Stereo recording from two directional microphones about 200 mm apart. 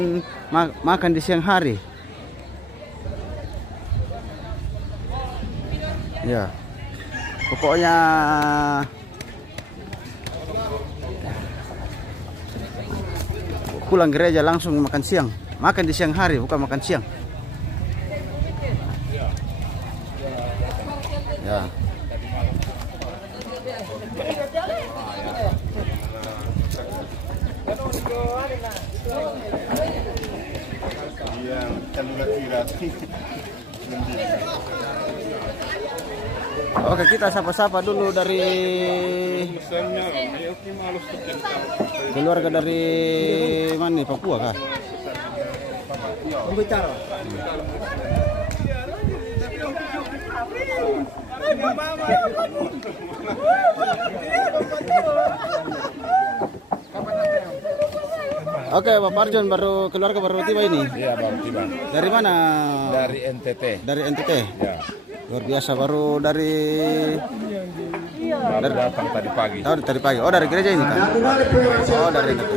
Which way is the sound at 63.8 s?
35° right (ahead or behind).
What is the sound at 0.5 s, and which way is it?
Speech, 5° left (ahead or behind).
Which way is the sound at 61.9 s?
40° right (ahead or behind).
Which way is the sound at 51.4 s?
5° left (ahead or behind).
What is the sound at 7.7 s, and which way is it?
Speech, 10° left (ahead or behind).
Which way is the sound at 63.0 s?
40° left (ahead or behind).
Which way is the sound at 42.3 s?
30° left (ahead or behind).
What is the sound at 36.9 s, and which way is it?
Speech, 10° left (ahead or behind).